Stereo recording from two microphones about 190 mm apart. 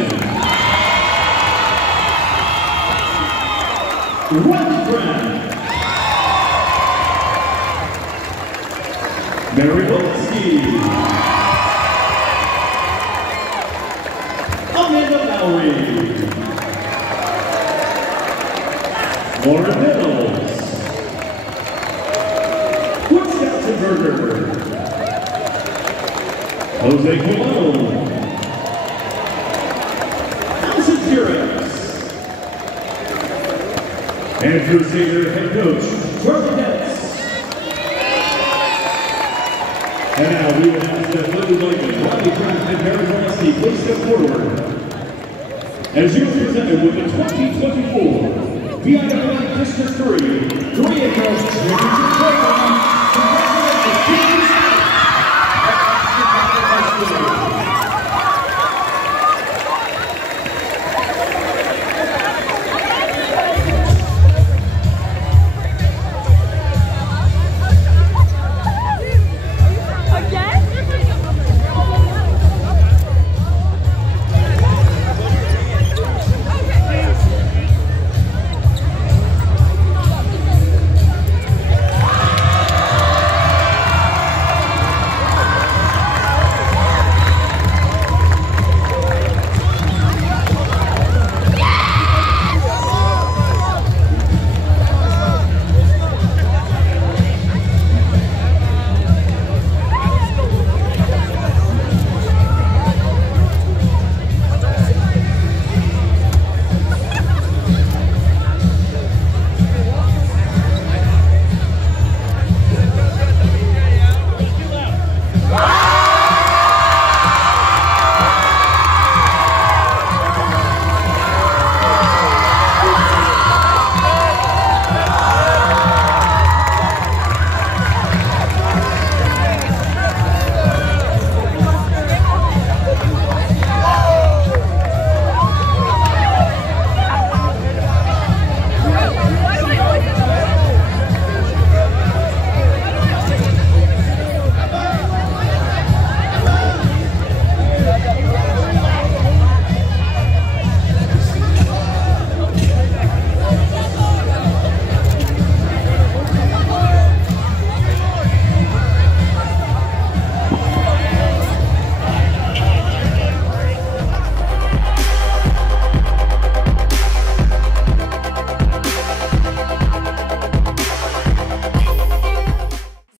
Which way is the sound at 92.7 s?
15° left (ahead or behind).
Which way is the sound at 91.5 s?
5° right (ahead or behind).